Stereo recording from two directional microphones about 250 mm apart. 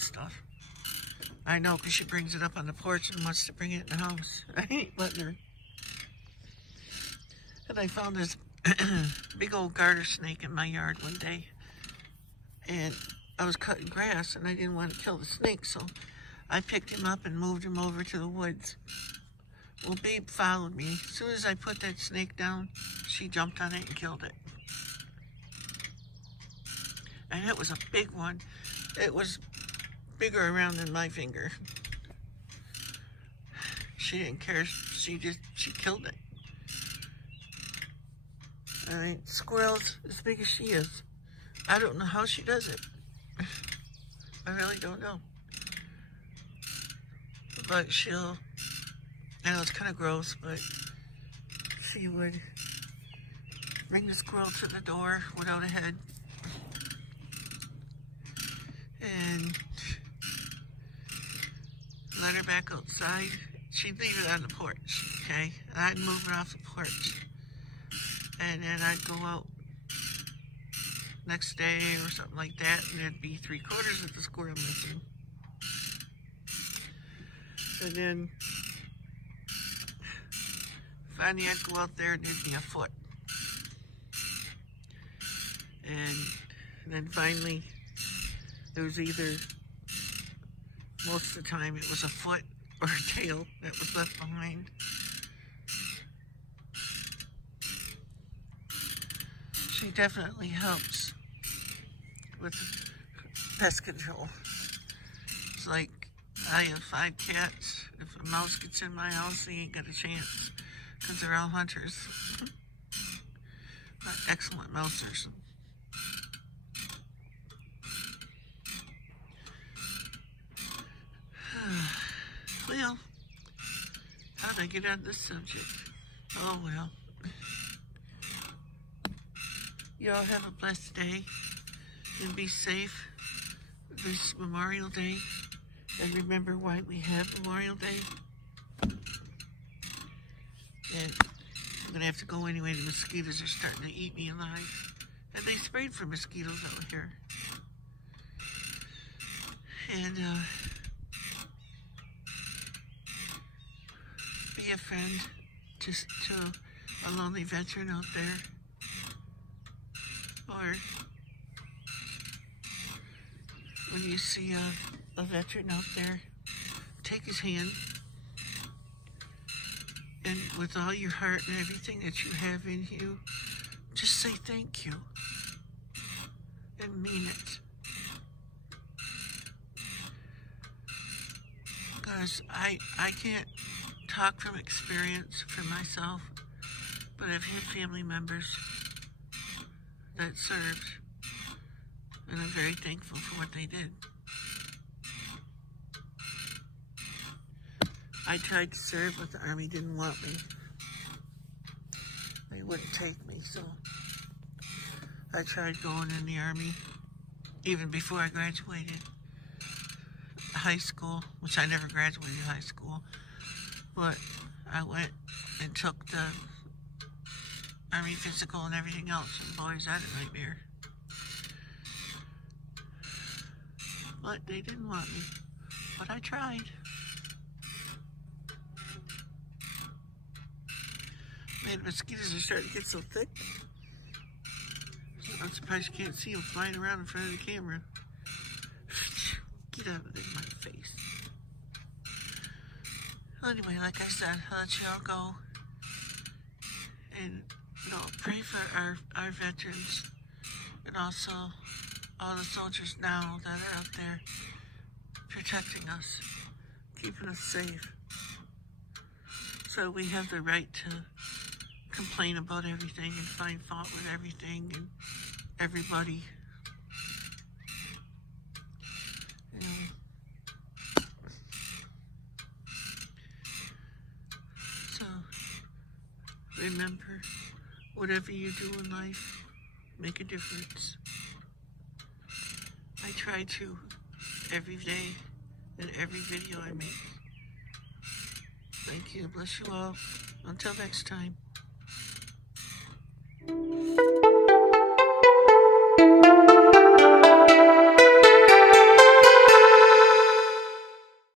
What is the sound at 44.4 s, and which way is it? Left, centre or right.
Speech, centre.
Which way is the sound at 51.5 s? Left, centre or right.
Left.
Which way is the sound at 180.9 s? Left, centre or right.
Left.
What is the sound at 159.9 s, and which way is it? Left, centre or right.
Mechanisms, left.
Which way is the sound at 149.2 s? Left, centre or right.
Left.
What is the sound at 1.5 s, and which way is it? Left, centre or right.
Speech, centre.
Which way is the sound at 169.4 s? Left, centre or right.
Left.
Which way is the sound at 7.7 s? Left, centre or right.
Centre.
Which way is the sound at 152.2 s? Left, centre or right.
Left.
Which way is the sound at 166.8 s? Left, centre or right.
Centre.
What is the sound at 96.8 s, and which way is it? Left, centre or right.
Mechanisms, left.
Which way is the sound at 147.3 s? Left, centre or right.
Left.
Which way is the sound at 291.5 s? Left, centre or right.
Left.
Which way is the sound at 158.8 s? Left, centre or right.
Left.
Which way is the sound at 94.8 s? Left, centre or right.
Left.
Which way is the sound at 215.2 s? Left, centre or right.
Left.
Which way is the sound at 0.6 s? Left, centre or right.
Left.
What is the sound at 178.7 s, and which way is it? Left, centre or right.
Clock, left.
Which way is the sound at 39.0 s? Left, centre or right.
Centre.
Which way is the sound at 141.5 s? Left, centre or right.
Left.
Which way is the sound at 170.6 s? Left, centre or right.
Centre.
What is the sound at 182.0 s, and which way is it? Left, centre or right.
Speech, centre.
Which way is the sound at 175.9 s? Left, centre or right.
Left.